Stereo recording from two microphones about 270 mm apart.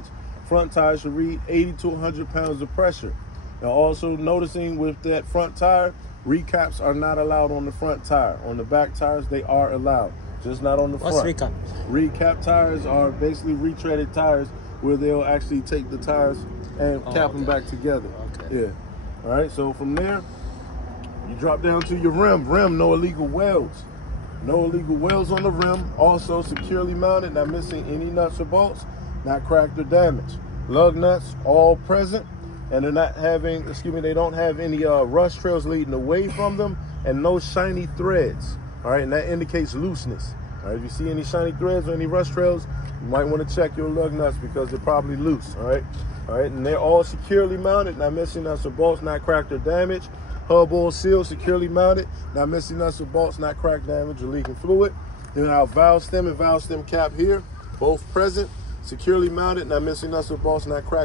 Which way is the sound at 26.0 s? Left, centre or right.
Left.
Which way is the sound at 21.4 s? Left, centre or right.
Left.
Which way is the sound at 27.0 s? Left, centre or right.
Left.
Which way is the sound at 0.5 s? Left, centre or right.
Left.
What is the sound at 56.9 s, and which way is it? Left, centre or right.
Speech, left.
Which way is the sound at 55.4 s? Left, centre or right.
Left.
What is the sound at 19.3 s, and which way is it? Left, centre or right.
Speech, left.